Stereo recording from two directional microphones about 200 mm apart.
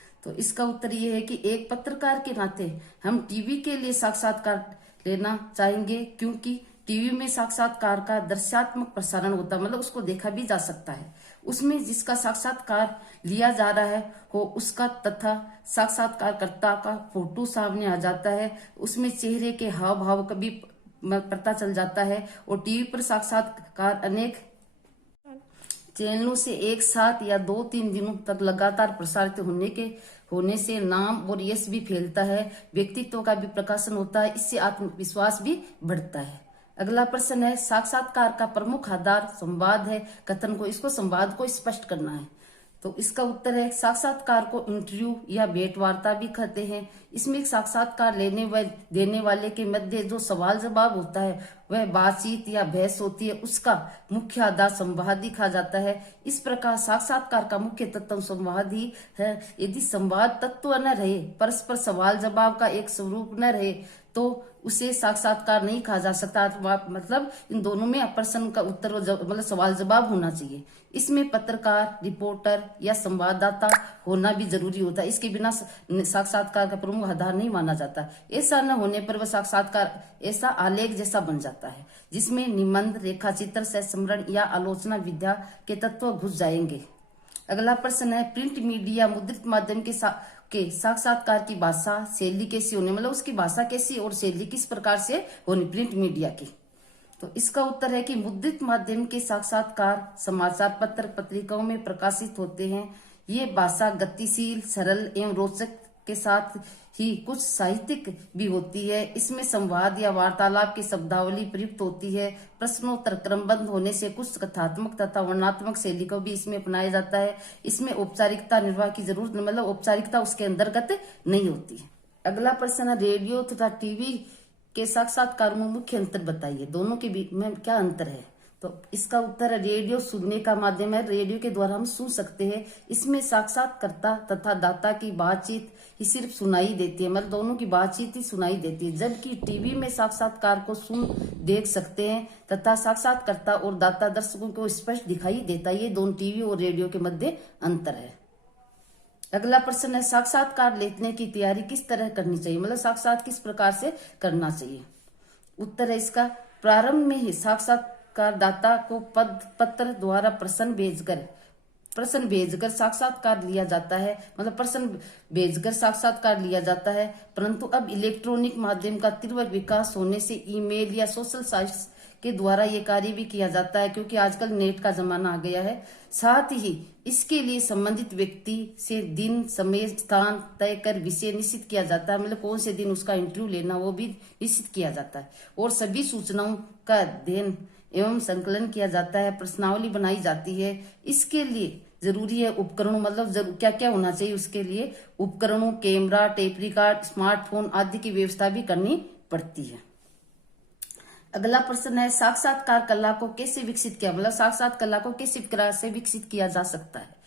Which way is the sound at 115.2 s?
15° left (ahead or behind).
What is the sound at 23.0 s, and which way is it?
A woman's voice, 15° left (ahead or behind).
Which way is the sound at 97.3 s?
15° left (ahead or behind).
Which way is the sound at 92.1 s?
15° left (ahead or behind).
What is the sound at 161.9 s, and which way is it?
A woman's voice, 20° left (ahead or behind).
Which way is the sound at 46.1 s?
15° left (ahead or behind).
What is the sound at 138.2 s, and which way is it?
Speech, 15° left (ahead or behind).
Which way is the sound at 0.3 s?
15° left (ahead or behind).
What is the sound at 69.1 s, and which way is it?
A woman's voice, 15° left (ahead or behind).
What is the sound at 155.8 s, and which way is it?
Speech, 15° left (ahead or behind).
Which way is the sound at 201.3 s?
10° left (ahead or behind).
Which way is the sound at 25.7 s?
10° left (ahead or behind).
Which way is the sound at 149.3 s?
15° left (ahead or behind).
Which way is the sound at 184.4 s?
20° left (ahead or behind).